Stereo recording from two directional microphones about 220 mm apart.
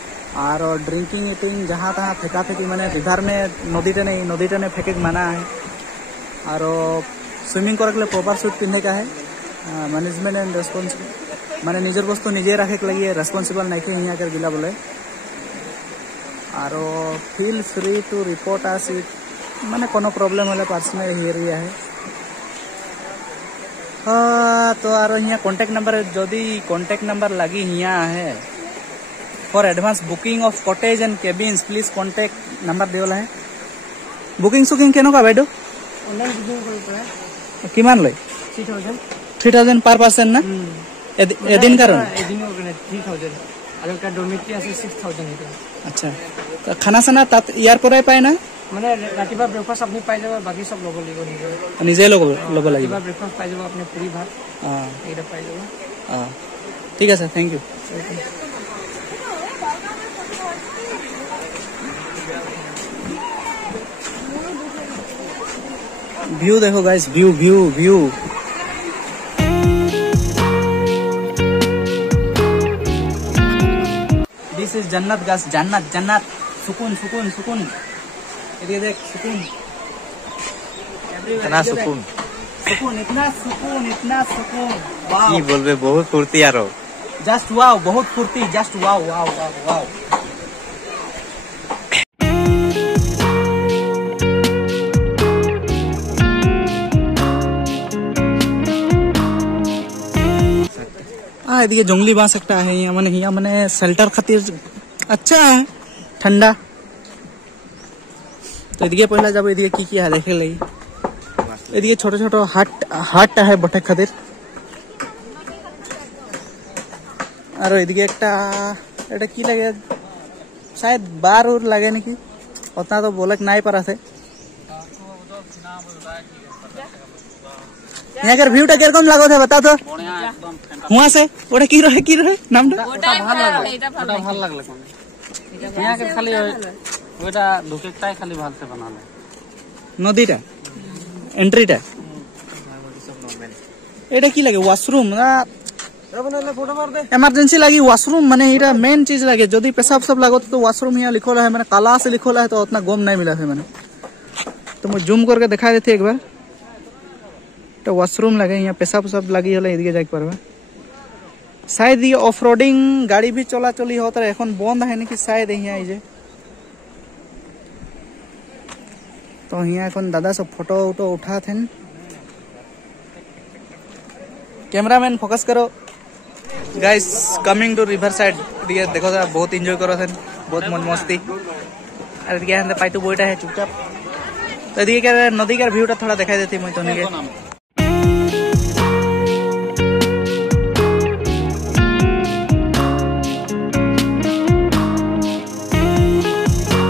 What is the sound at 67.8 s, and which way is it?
Speech, 10° right (ahead or behind).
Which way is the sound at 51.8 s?
25° right (ahead or behind).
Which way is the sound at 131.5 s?
30° right (ahead or behind).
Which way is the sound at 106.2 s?
20° right (ahead or behind).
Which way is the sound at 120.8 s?
20° right (ahead or behind).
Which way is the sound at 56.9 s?
20° right (ahead or behind).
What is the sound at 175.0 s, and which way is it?
Speech, 10° right (ahead or behind).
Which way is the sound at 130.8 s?
30° right (ahead or behind).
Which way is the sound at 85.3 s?
5° right (ahead or behind).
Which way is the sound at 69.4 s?
Centre (ahead or behind).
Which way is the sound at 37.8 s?
15° right (ahead or behind).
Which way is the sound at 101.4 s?
20° right (ahead or behind).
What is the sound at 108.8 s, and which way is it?
Speech, 25° right (ahead or behind).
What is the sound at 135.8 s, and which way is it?
Speech, 20° left (ahead or behind).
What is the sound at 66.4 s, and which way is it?
Speech, 15° right (ahead or behind).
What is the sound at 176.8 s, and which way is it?
Speech, centre (ahead or behind).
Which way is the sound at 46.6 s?
25° right (ahead or behind).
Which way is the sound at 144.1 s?
25° right (ahead or behind).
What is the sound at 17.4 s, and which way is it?
Speech, 15° right (ahead or behind).